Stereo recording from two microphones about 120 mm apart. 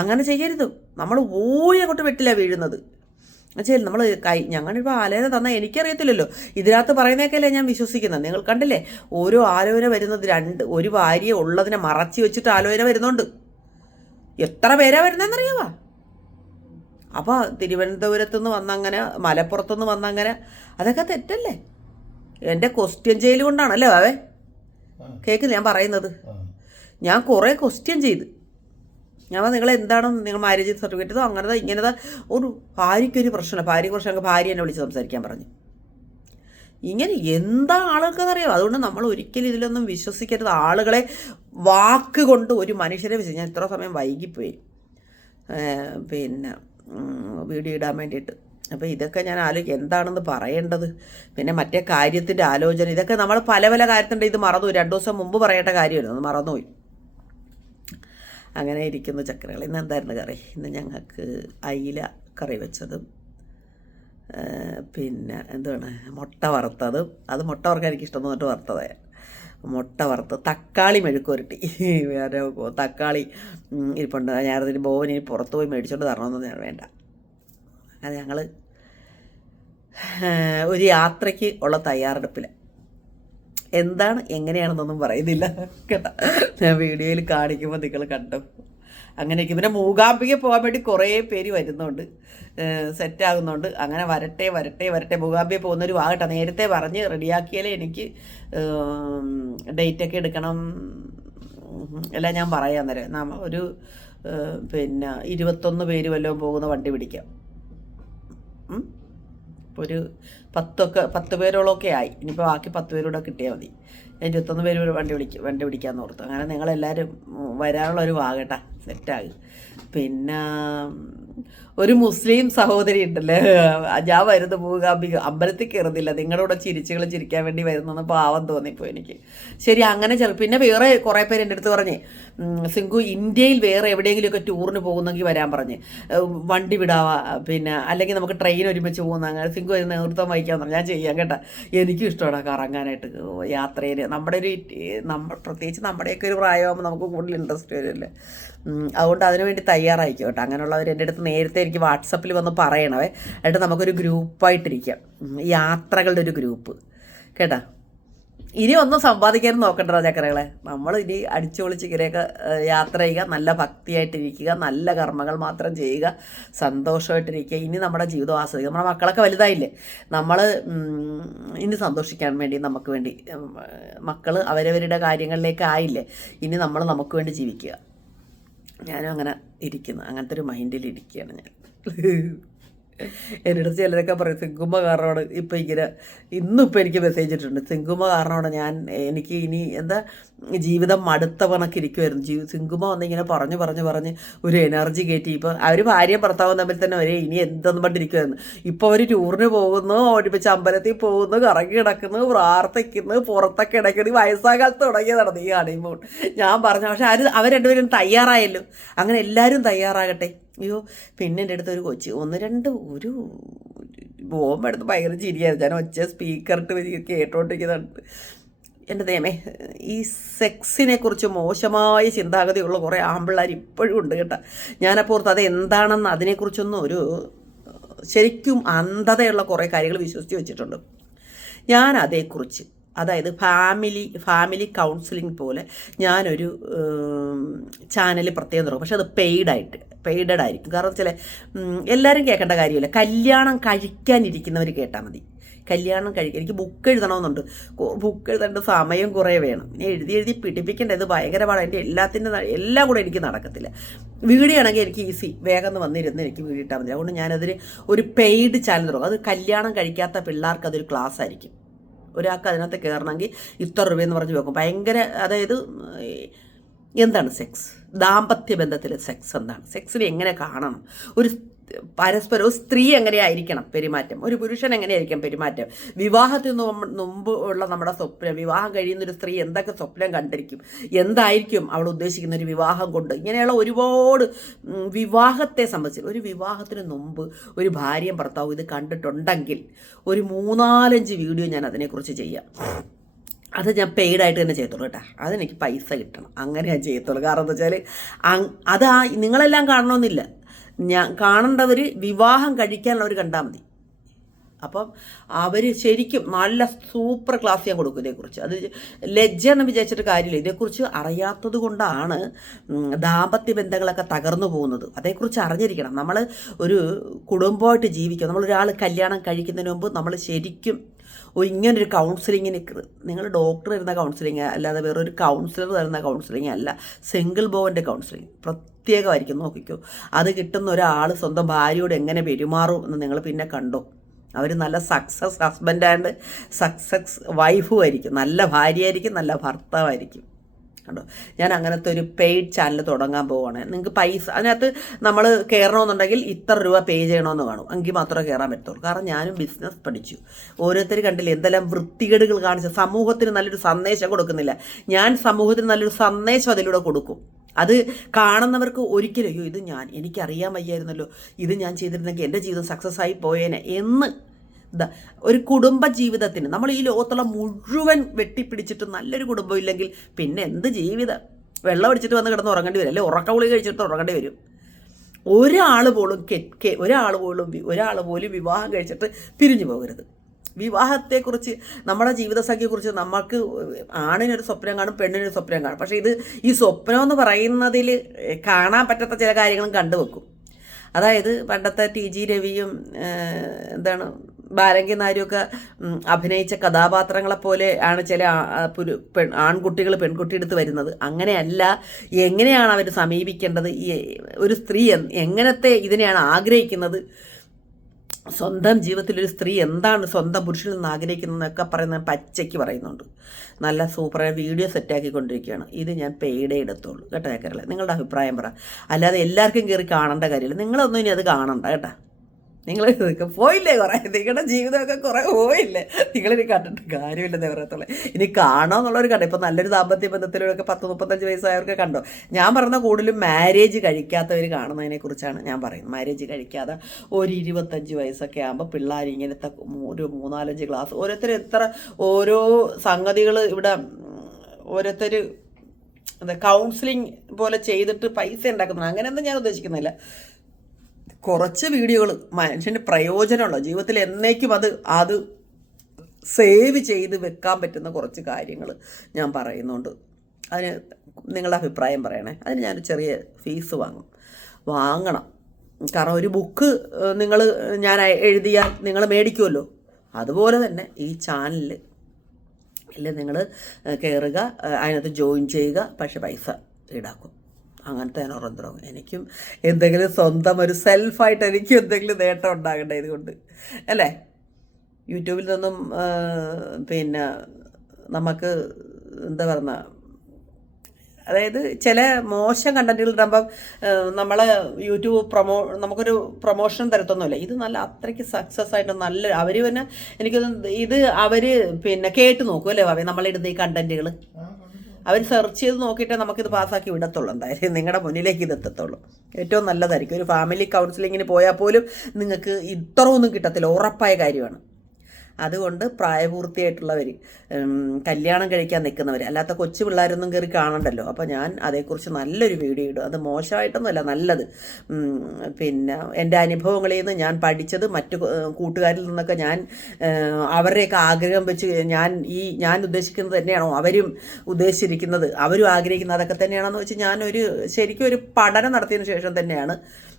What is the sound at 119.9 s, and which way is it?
Speech, 15° left (ahead or behind).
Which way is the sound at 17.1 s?
20° left (ahead or behind).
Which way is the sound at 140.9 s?
10° left (ahead or behind).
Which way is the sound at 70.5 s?
15° left (ahead or behind).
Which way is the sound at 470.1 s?
20° left (ahead or behind).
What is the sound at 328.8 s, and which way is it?
Speech, 15° left (ahead or behind).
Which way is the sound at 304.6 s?
15° left (ahead or behind).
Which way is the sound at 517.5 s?
25° left (ahead or behind).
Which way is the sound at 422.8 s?
15° left (ahead or behind).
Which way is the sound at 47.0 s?
20° left (ahead or behind).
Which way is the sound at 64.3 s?
20° left (ahead or behind).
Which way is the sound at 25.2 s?
20° left (ahead or behind).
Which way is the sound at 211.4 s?
15° left (ahead or behind).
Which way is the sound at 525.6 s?
20° left (ahead or behind).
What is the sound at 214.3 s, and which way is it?
A woman's voice, 10° left (ahead or behind).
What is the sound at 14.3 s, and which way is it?
A woman's voice, 15° left (ahead or behind).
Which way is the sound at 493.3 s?
20° left (ahead or behind).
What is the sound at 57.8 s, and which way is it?
Speech, 15° left (ahead or behind).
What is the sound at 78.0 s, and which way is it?
A man's voice, 20° left (ahead or behind).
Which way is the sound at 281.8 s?
20° left (ahead or behind).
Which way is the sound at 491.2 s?
20° left (ahead or behind).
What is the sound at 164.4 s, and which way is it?
Speech, 20° left (ahead or behind).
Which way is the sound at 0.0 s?
20° left (ahead or behind).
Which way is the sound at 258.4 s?
20° left (ahead or behind).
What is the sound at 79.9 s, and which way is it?
A man's voice, 15° left (ahead or behind).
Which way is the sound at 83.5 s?
15° left (ahead or behind).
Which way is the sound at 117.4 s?
10° left (ahead or behind).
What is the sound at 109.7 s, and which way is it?
Speech, 15° left (ahead or behind).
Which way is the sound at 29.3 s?
20° left (ahead or behind).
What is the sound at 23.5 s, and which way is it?
Speech, 20° left (ahead or behind).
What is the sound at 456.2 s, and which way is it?
Speech, 20° left (ahead or behind).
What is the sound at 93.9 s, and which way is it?
Speech, 15° left (ahead or behind).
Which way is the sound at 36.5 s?
15° left (ahead or behind).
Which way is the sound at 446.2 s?
10° left (ahead or behind).